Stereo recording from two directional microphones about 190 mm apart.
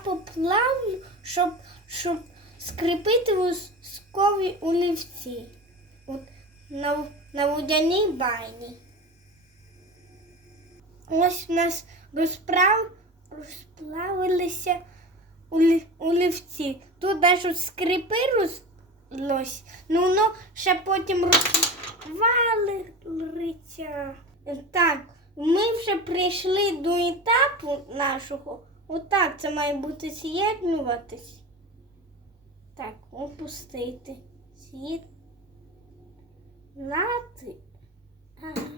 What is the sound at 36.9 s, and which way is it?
Speech, 20° right (ahead or behind).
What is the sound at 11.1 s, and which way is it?
A woman's voice, 40° right (ahead or behind).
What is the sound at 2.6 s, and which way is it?
A woman's voice, 30° right (ahead or behind).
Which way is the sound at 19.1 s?
40° right (ahead or behind).